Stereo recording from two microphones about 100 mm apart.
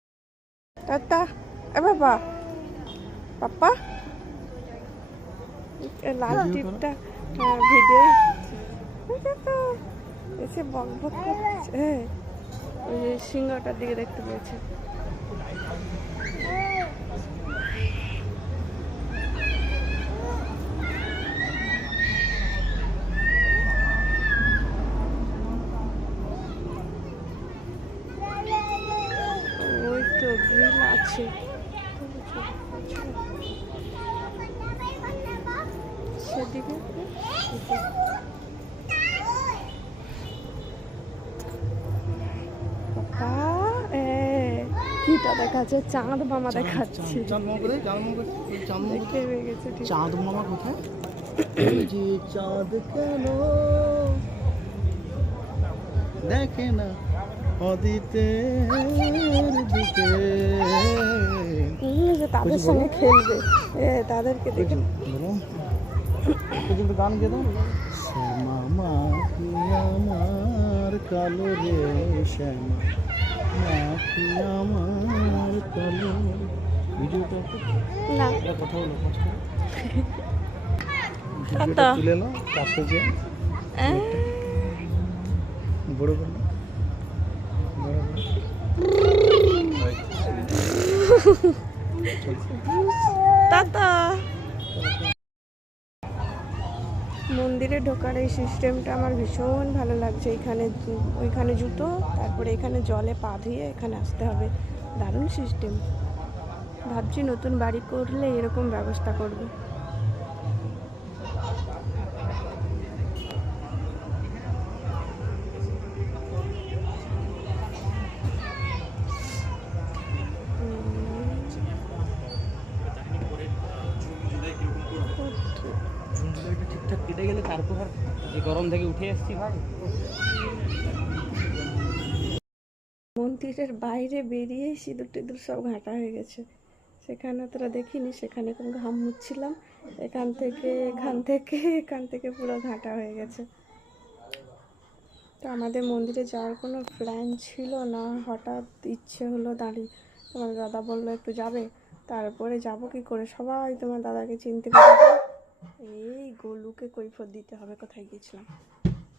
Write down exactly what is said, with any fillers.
tata এ বাবা পাপা লাল টিপটা video তো এসে বক বক করছে হ্যাঁ ওই যে সিংহটার দিকে দেখতে পেয়েছে ওই তো গ্রিল আছে সেদিকে কিটা দেখাচ্ছে চাঁদ মামা দেখাচ্ছে চাঁদ মামা কোথায় চাঁদ মামা চাঁদ মামা দেখতে পেয়ে গেছে চাঁদ মামা কোথায় এই যে চাঁদ কেন দেখে না অদিতের দিকে তাদের সঙ্গে খেলবে এ তাদেরকে দেখে বলো গান গেয়ে দাও শ্যামা কি আমার কালো রে শ্যামা মাখি আমার কালো ভিডিওটা না এটা কথা বলো কথা তুলে নাও কাছে যে বড় বড় টাটা মন্দিরে ঢোকার এই সিস্টেমটা আমার ভীষণ ভালো লাগছে এখানে ওইখানে জুতো তারপরে এখানে জলে পা ধুয়ে এখানে আসতে হবে দারুণ সিস্টেম ভাবছি নতুন বাড়ি করলে এরকম ব্যবস্থা করবে কেটে গেলে তারপর যে গরম থেকে উঠে আসছি ভাই মন্দিরের বাইরে বেরিয়ে সিঁদুর টিঁদুর সব ঘাটা হয়ে গেছে সেখানে তোরা দেখিনি সেখানে কোনো ঘাম মুছছিলাম এখান থেকে এখান থেকে এখান থেকে পুরো ঘাটা হয়ে গেছে তো আমাদের মন্দিরে যাওয়ার কোনো প্ল্যান ছিল না হঠাৎ ইচ্ছে হলো দাঁড়িয়ে তোমার দাদা বললো একটু যাবে তারপরে যাবো কি করে সবাই তোমার দাদাকে চিনতে পারবে এই গোলুকে কৈফত দিতে হবে কোথায় গিয়েছিলাম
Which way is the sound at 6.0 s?
15° left (ahead or behind).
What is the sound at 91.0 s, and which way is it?
Speech, 10° right (ahead or behind).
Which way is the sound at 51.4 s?
20° left (ahead or behind).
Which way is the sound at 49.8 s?
55° right (ahead or behind).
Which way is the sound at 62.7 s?
35° left (ahead or behind).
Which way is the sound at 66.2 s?
20° left (ahead or behind).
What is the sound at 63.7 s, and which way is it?
Speech, 30° left (ahead or behind).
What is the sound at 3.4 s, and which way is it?
Speech, 15° left (ahead or behind).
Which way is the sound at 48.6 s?
90° right.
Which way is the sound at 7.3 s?
5° left (ahead or behind).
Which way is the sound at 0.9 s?
15° left (ahead or behind).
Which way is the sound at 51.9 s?
55° right (ahead or behind).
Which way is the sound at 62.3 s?
20° left (ahead or behind).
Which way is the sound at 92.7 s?
15° right (ahead or behind).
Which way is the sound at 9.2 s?
20° left (ahead or behind).